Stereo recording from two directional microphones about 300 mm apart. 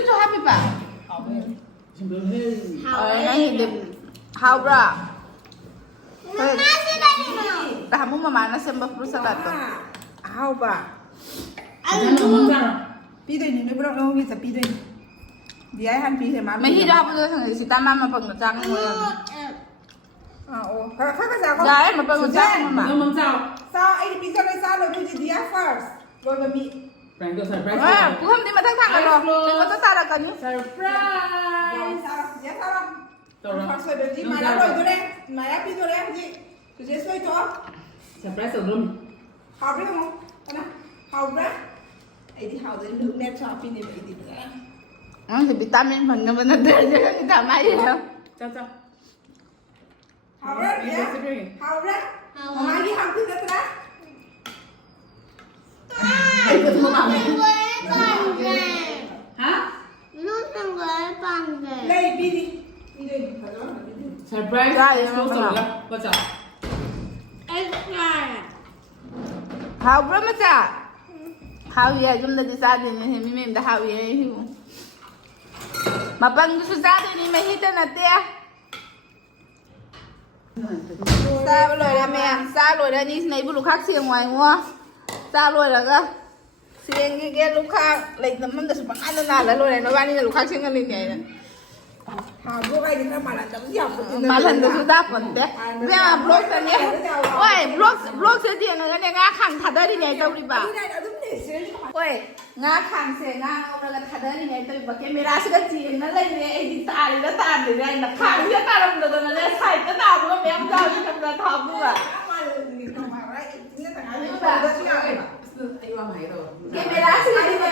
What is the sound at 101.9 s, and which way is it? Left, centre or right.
A woman's voice, centre.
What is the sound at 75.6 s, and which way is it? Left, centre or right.
Clink, centre.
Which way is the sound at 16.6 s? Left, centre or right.
Centre.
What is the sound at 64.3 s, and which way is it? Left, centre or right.
A woman's voice, centre.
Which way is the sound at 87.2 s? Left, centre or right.
Centre.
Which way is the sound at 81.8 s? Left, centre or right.
Centre.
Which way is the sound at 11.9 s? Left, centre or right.
Centre.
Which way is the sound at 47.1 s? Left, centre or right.
Centre.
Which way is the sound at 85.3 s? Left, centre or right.
Centre.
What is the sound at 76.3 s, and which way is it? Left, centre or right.
A woman's voice, centre.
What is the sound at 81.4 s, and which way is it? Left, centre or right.
Music, centre.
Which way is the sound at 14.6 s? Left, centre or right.
Centre.